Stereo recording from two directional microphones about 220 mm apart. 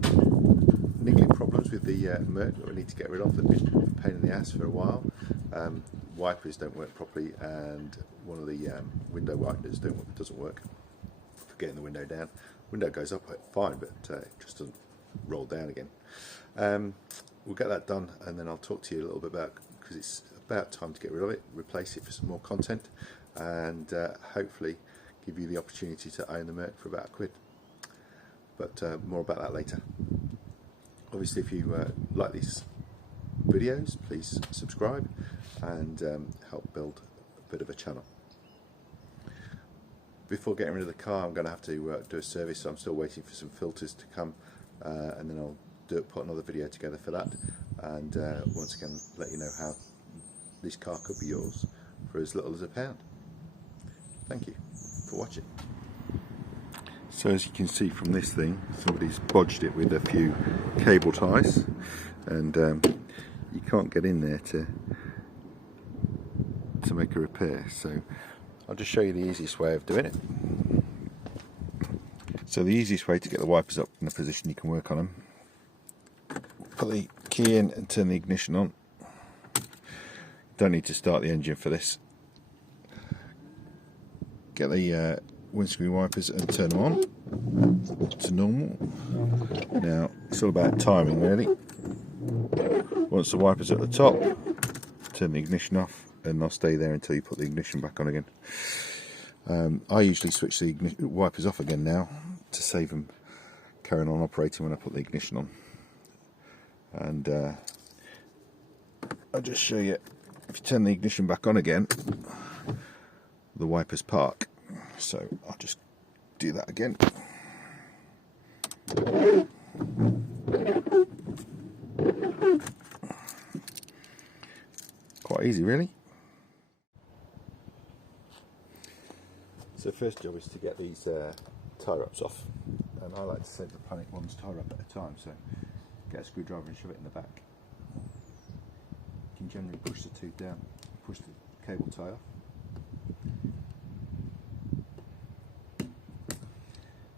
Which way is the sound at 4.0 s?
Centre (ahead or behind).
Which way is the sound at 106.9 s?
10° left (ahead or behind).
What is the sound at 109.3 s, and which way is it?
Speech, 10° left (ahead or behind).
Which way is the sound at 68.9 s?
Centre (ahead or behind).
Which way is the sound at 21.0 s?
Centre (ahead or behind).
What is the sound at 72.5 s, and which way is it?
Speech, centre (ahead or behind).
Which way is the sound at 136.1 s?
10° left (ahead or behind).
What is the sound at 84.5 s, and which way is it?
Speech, 15° left (ahead or behind).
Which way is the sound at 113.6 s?
5° left (ahead or behind).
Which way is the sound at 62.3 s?
5° right (ahead or behind).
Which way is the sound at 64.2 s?
5° right (ahead or behind).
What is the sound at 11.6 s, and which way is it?
Speech, centre (ahead or behind).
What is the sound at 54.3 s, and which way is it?
Speech, centre (ahead or behind).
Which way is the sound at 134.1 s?
Centre (ahead or behind).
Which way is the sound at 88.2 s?
15° left (ahead or behind).